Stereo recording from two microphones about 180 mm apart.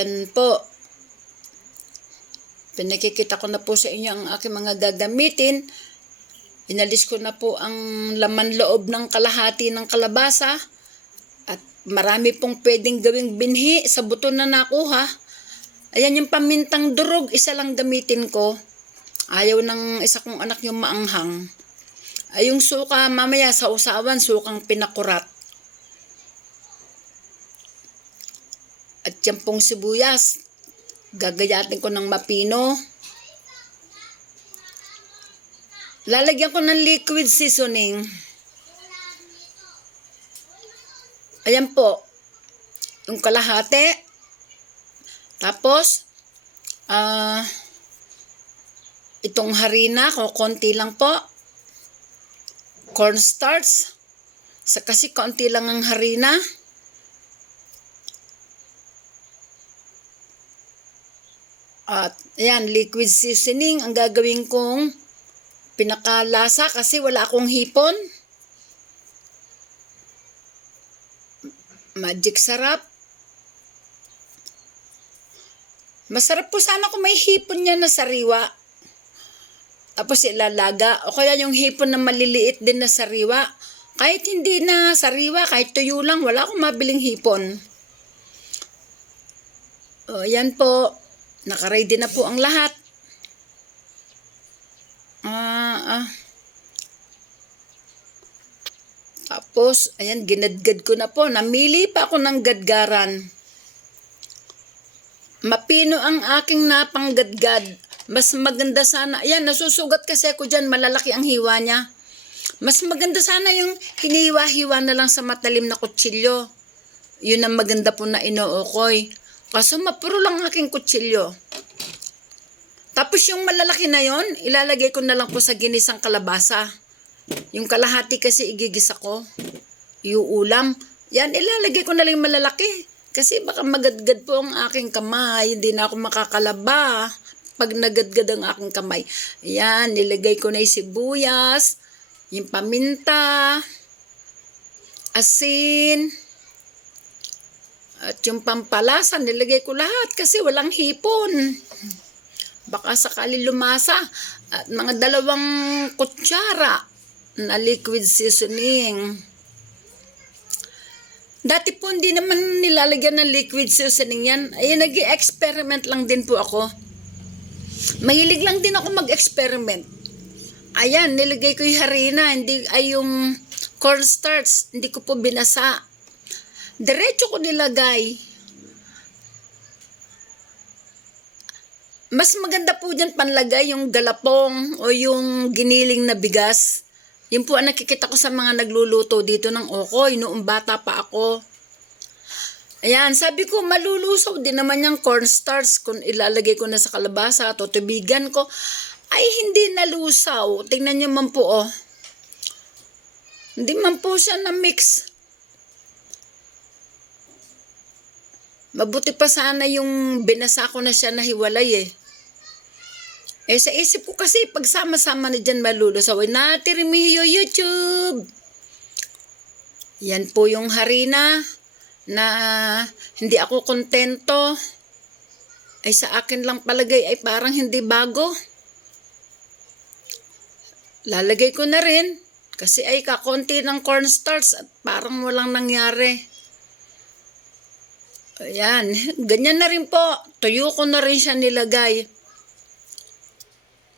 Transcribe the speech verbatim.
Yan po. Pinakikita ko na po sa inyo ang aking mga gagamitin. Inalis ko na po ang laman loob ng kalahati ng kalabasa. At marami pong pwedeng gawing binhi sa buto na nakuha. Ayan yung pamintang durog, isa lang gamitin ko. Ayaw ng isa kong anak yung maanghang. Ay yung suka mamaya sa usawan, sukang pinakurat. At yan pong sibuyas, gagayatin ko ng mapino. Lalagyan ko ng liquid seasoning. Ayan po, yung kalahati. Tapos, ah, uh, itong harina, konti lang po. Cornstarch, sa kasi konti lang ang harina. At ayan, liquid seasoning ang gagawin kong pinakalasa kasi wala akong hipon. Magic sarap. Masarap po sana kung may hipon niya na sariwa. Tapos ilalaga. O kaya yung hipon na maliliit din na sariwa. Kahit hindi na sariwa, kahit tuyo lang, wala akong mabiling hipon. O yan po. Nakaready na po ang lahat. Ah, ah. Tapos, ayan, ginadgad ko na po. Namili pa ako ng gadgaran. Mapino ang aking napanggadgad. Mas maganda sana. Ayan, nasusugat kasi ako dyan. Malalaki ang hiwa niya. Mas maganda sana yung hiniwa-hiwa na lang sa matalim na kutsilyo. Yun ang maganda po na inookoy. Kaso mapuro lang aking kutsilyo. Tapos yung malalaki na yon, ilalagay ko na lang po sa ginisang kalabasa. Yung kalahati kasi igigisa ko. Yung ulam. Yan, ilalagay ko na lang yung malalaki. Kasi baka magadgad po ang aking kamay. Hindi na ako makakalaba pag nagadgad ang aking kamay. Yan, nilagay ko na yung sibuyas, yung paminta, asin, at yung pampalasa, nilagay ko lahat kasi walang hipon. Baka sakali lumasa. At mga dalawang kutsara na liquid seasoning. Dati po hindi naman nilalagyan ng liquid seasoning yan. Ay, nag-i-experiment lang din po ako. Mahilig lang din ako mag-experiment. Ayan, nilagay ko yung harina. Hindi, ay yung cornstarch. Hindi ko po binasa. Diretso ko nilagay. Mas maganda po dyan panlagay yung galapong o yung giniling na bigas. Yun po ang nakikita ko sa mga nagluluto dito ng okoy noong bata pa ako. Ayan, sabi ko malulusaw din naman yung cornstarch kung ilalagay ko na sa kalabasa, tutubigan ko. Ay, hindi nalusaw. Tingnan nyo man po, oh. Hindi man po siya na-mix. Mabuti pa sana yung binasa ko na siya na hiwalay eh. Eh sa isip ko kasi pagsama-sama na dyan malulusaw. Natirimiyo YouTube. Yan po yung harina na uh, hindi ako kontento. Ay sa akin lang palagay ay parang hindi bago. Lalagay ko na rin kasi ay kakonti ng cornstarch at parang walang nangyari. Ayan, ganyan na rin po. Tuyo ko na rin siya nilagay.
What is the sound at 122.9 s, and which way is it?
Speech, 10° right (ahead or behind).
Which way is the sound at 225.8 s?
15° right (ahead or behind).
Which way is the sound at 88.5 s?
15° right (ahead or behind).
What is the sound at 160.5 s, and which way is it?
Scissors, 15° right (ahead or behind).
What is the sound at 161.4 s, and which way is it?
A woman's voice, 15° right (ahead or behind).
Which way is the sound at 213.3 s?
15° right (ahead or behind).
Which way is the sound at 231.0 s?
15° right (ahead or behind).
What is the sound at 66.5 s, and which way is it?
Speech, 15° right (ahead or behind).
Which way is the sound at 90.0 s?
15° right (ahead or behind).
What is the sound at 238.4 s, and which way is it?
Speech, 15° right (ahead or behind).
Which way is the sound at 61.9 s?
15° right (ahead or behind).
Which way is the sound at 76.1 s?
15° right (ahead or behind).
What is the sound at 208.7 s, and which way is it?
A woman's voice, 15° right (ahead or behind).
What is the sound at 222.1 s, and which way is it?
Speech, 15° right (ahead or behind).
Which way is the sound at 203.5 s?
15° right (ahead or behind).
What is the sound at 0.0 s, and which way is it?
Speech, 15° right (ahead or behind).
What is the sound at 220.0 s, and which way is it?
A woman's voice, 10° right (ahead or behind).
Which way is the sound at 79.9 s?
15° right (ahead or behind).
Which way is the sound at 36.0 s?
15° right (ahead or behind).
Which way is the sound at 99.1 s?
10° right (ahead or behind).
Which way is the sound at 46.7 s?
15° right (ahead or behind).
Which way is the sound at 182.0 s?
15° right (ahead or behind).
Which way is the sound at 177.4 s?
15° right (ahead or behind).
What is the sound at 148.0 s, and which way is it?
Speech, 15° right (ahead or behind).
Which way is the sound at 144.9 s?
15° right (ahead or behind).